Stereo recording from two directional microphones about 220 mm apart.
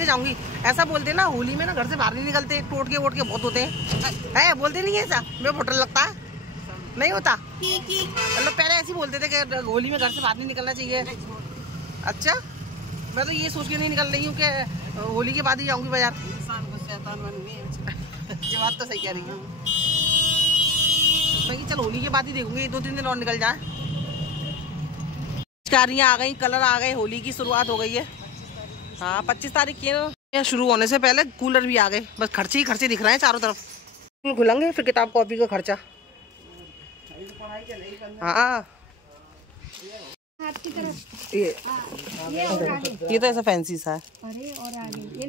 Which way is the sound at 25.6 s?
5° left (ahead or behind).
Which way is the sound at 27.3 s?
25° left (ahead or behind).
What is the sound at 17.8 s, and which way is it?
Vehicle, 25° right (ahead or behind).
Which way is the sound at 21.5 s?
20° right (ahead or behind).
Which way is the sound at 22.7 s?
10° right (ahead or behind).